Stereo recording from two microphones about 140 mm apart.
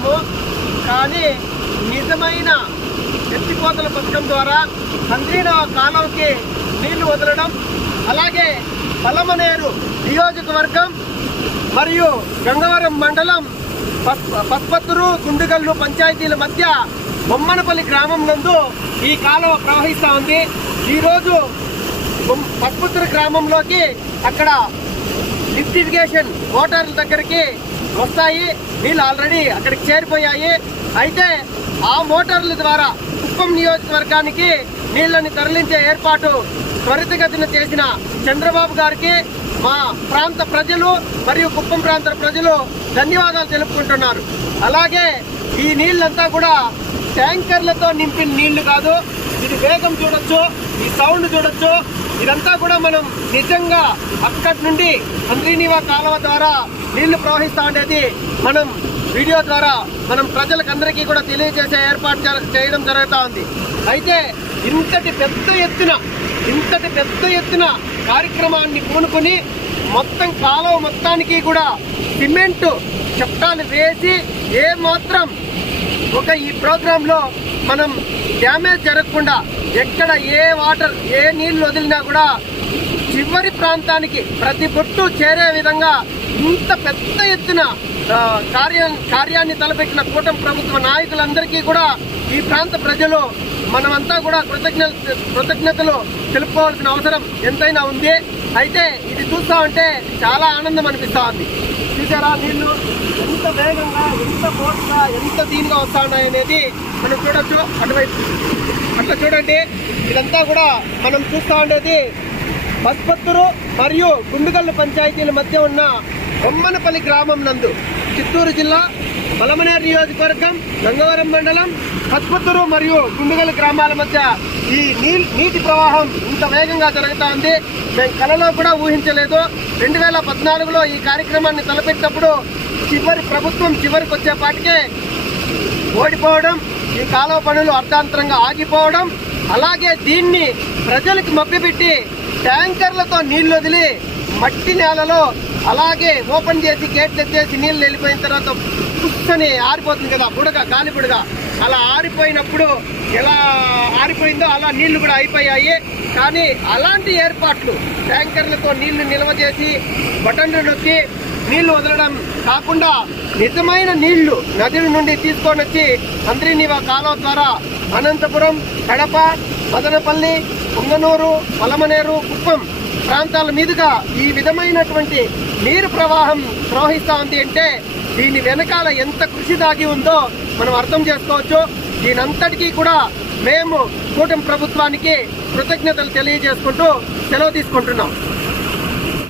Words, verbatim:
కానీ నిజమైన ఎత్తిపోతల పథకం ద్వారా కంద్రీన కాలంకి నీళ్లు వదలడం, అలాగే పలమనేరు నియోజకవర్గం మరియు గంగవరం మండలం పస్పత్తూరు గుండుగల్లు పంచాయతీల మధ్య బొమ్మనపల్లి గ్రామం నందు ఈ కాలువ ప్రవహిస్తూ ఉంది. ఈరోజు పస్పత్తూరు గ్రామంలోకి అక్కడ లిఫ్ట్ ఇరిగేషన్ మోటార్ల దగ్గరికి వస్తాయి, నీళ్ళు ఆల్రెడీ అక్కడికి చేరిపోయాయి. అయితే ఆ మోటార్ల ద్వారా కుప్పం నియోజకవర్గానికి నీళ్ళని తరలించే ఏర్పాటు త్వరితగతిన చేసిన చంద్రబాబు గారికి మా ప్రాంత ప్రజలు మరియు కుప్పం ప్రాంత ప్రజలు ధన్యవాదాలు తెలుపుకుంటున్నారు. అలాగే ఈ నీళ్ళంతా కూడా ట్యాంకర్లతో నింపిన నీళ్లు కాదు. ఇది వేగం చూడొచ్చు, ఈ సౌండ్ చూడొచ్చు. ఇదంతా కూడా మనం నిజంగా అక్కడి నుండి కంద్రీనివా కాలువ ద్వారా నీళ్లు ప్రవహిస్తూ ఉండేది మనం వీడియో ద్వారా మనం ప్రజలకందరికీ కూడా తెలియజేసే ఏర్పాటు చేయడం జరుగుతూ ఉంది. అయితే ఇంతటి పెద్ద ఎత్తున ఇంతటి పెద్ద ఎత్తున కార్యక్రమాన్ని పూనుకొని మొత్తం కాలువ మొత్తానికి కూడా సిమెంట్ చట్టాలు వేసి ఏ మాత్రం ఒక ఈ ప్రోగ్రాంలో మనం డ్యామేజ్ జరగకుండా ఎక్కడ ఏ వాటర్ ఏ నీళ్లు వదిలినా కూడా చివరి ప్రాంతానికి ప్రతి బొట్టు చేరే విధంగా ఇంత పెద్ద ఎత్తున కార్య కార్యాన్ని తలపెట్టిన కూటమి ప్రభుత్వ నాయకులందరికీ కూడా ఈ ప్రాంత ప్రజలు మనమంతా కూడా కృతజ్ఞ కృతజ్ఞతలు తెలుపుకోవాల్సిన అవసరం ఎంతైనా ఉంది. అయితే ఇది చూస్తా ఉంటే చాలా ఆనందం అనిపిస్తూ ఉంది. చూసారా నీళ్లు ఎంత వేగంగా ఎంత ఫోర్స్గా ఎంత దీనిగా వస్తూ ఉన్నాయి అనేది మనం చూడొచ్చు. అటువైపు అట్లా చూడండి, ఇదంతా కూడా మనం చూస్తూ ఉండేది పస్పత్తూరు మరియు గుండుగల్లు పంచాయతీల మధ్య ఉన్న బొమ్మనపల్లి గ్రామం నందు చిత్తూరు జిల్లా పలమనేరు నియోజకవర్గం గంగవరం మండలం పస్పత్తూరు మరియు గుండుగల్లు గ్రామాల మధ్య ఈ నీటి ప్రవాహం ఇంత వేగంగా జరుగుతూ ఉంది. మేము కలలో కూడా ఊహించలేదు. రెండు వేల పద్నాలుగులో ఈ కార్యక్రమాన్ని తలపెట్టినప్పుడు చివరి ప్రభుత్వం చివరికి వచ్చేపాటికే ఓడిపోవడం, ఈ కాలువ పనులు అర్ధాంతరంగా ఆగిపోవడం, అలాగే దీన్ని ప్రజలకు మభ్యపెట్టి ట్యాంకర్లతో నీళ్లు వదిలి మట్టి నేలలో అలాగే ఓపెన్ చేసి గేట్లు ఎత్తేసి నీళ్ళు వెళ్ళిపోయిన తర్వాత పుస్తని ఆరిపోతుంది కదా బుడగ గాలి బుడగ, అలా ఆరిపోయినప్పుడు ఎలా ఆరిపోయిందో అలా నీళ్లు కూడా అయిపోయాయి. కానీ అలాంటి ఏర్పాట్లు ట్యాంకర్లతో నీళ్లు నిల్వ చేసి బటన్లు నొక్కి నీళ్లు వదలడం కాకుండా నిజమైన నీళ్లు నదుల నుండి తీసుకొని వచ్చి కంద్రీనివా కాలువ ద్వారా అనంతపురం, కడప, మదనపల్లి, పొంగనూరు, పలమనేరు, కుప్పం ప్రాంతాల మీదుగా ఈ విధమైనటువంటి నీరు ప్రవాహం ప్రవహిస్తూ ఉంది అంటే దీని వెనకాల ఎంత కృషి దాగి ఉందో మనం అర్థం చేసుకోవచ్చు. దీనంతటికీ కూడా మేము కూటమి ప్రభుత్వానికి కృతజ్ఞతలు తెలియజేసుకుంటూ సెలవు తీసుకుంటున్నాం.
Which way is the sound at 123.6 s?
40° left (ahead or behind).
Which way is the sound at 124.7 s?
25° left (ahead or behind).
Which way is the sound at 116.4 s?
80° left.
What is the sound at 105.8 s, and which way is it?
Speech, 35° left (ahead or behind).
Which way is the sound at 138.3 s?
30° left (ahead or behind).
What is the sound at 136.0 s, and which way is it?
Speech, 20° left (ahead or behind).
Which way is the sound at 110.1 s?
90° left.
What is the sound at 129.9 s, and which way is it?
Speech, 35° left (ahead or behind).